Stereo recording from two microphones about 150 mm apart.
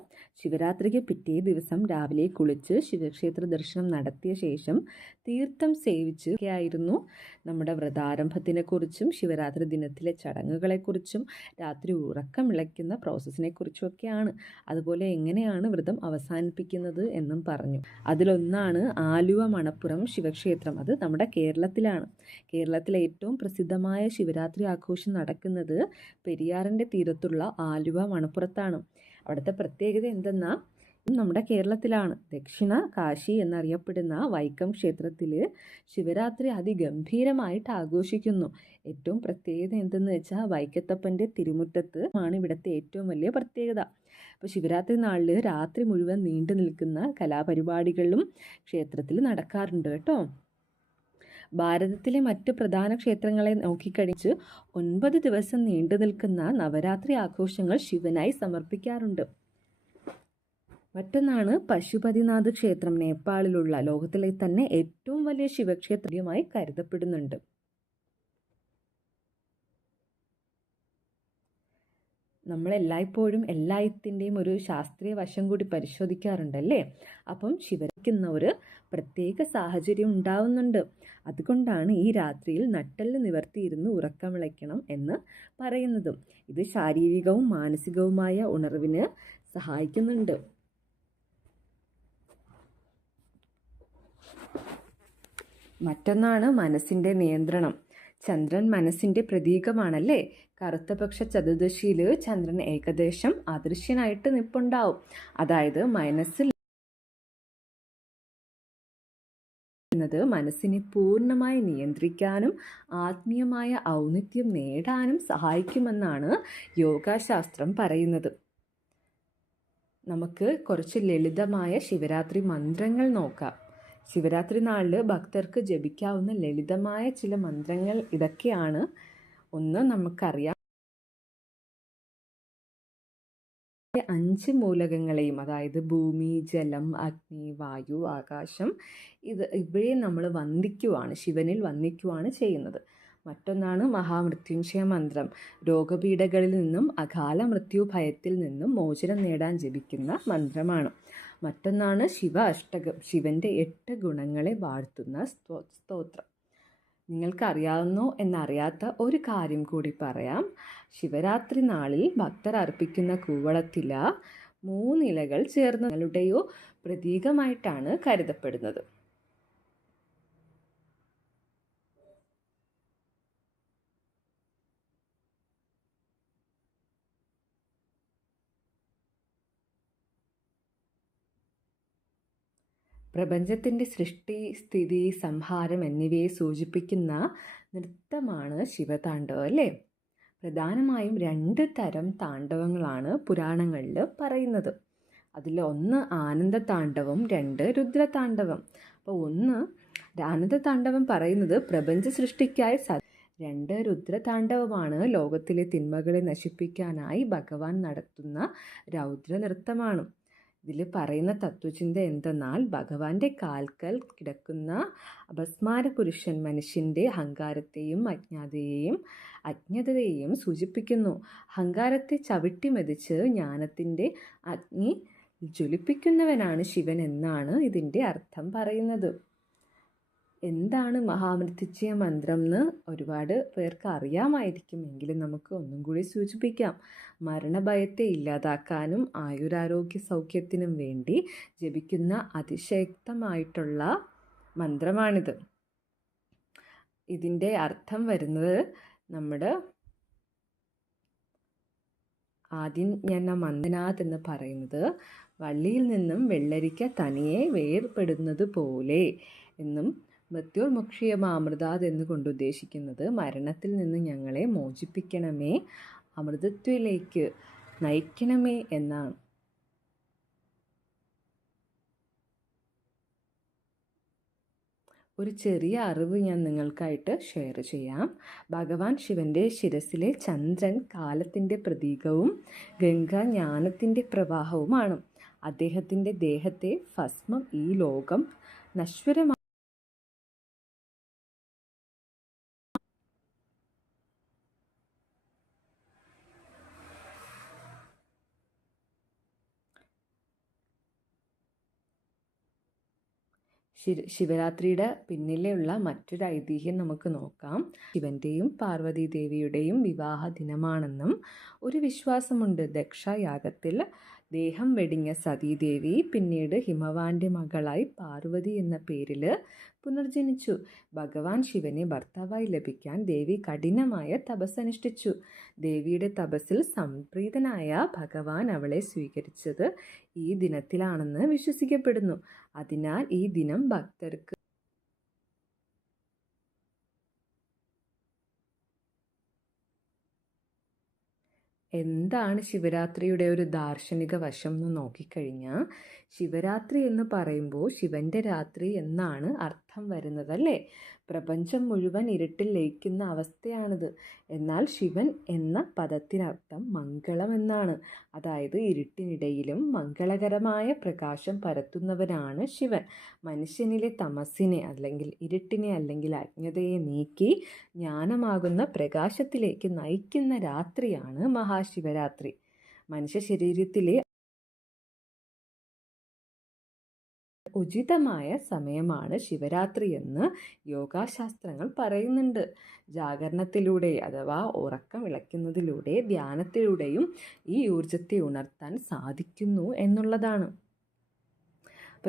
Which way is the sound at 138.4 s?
10° right (ahead or behind).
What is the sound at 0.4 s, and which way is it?
A woman's voice, 15° right (ahead or behind).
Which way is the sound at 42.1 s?
Centre (ahead or behind).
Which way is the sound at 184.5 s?
Centre (ahead or behind).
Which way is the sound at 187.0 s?
15° left (ahead or behind).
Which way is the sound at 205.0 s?
Centre (ahead or behind).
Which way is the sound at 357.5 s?
55° left (ahead or behind).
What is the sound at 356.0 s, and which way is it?
Speech, 35° left (ahead or behind).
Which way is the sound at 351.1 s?
40° left (ahead or behind).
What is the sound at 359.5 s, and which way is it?
A woman's voice, 20° left (ahead or behind).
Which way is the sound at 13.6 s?
15° right (ahead or behind).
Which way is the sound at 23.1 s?
Centre (ahead or behind).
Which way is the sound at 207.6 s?
5° left (ahead or behind).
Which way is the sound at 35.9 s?
5° right (ahead or behind).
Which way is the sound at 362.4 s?
Centre (ahead or behind).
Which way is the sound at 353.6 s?
25° left (ahead or behind).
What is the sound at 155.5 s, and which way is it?
Speech, 5° left (ahead or behind).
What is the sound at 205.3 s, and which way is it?
Speech, 10° right (ahead or behind).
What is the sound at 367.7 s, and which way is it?
Speech, 5° left (ahead or behind).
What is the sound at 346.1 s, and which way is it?
Speech, 15° right (ahead or behind).